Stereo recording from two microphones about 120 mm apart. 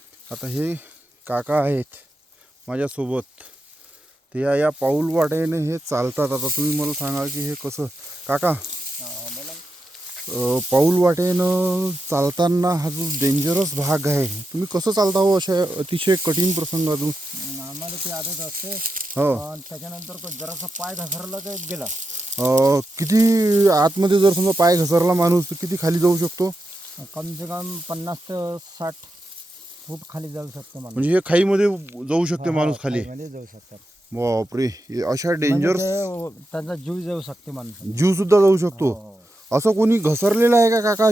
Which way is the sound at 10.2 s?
5° right (ahead or behind).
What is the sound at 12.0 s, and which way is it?
Speech, 25° right (ahead or behind).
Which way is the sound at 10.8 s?
25° right (ahead or behind).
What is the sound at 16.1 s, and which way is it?
Speech, 30° right (ahead or behind).